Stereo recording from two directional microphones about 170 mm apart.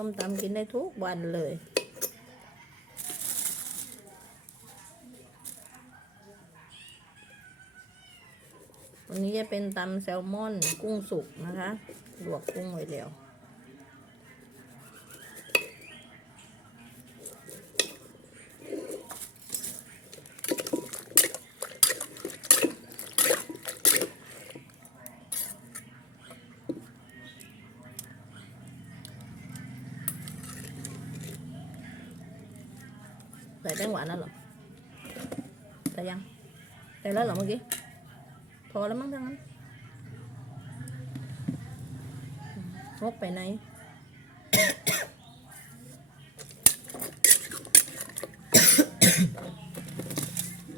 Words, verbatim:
ส้มตำกินได้ทุกวันเลยวันนี้จะเป็นตำแซลมอนกุ้งสุกนะคะลวกกุ้งไว้เดียวใส่แป้งหวานแล้วเหรอใส่ยังใส่แล้วเหรอเมื่อกี้พอแล้วมั้งทั้งนั้นงกไปไหน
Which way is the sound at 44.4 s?
90° left.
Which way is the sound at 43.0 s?
15° right (ahead or behind).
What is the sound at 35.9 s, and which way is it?
A woman's voice, 10° right (ahead or behind).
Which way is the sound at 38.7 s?
10° right (ahead or behind).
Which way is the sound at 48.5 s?
85° left.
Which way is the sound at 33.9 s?
15° right (ahead or behind).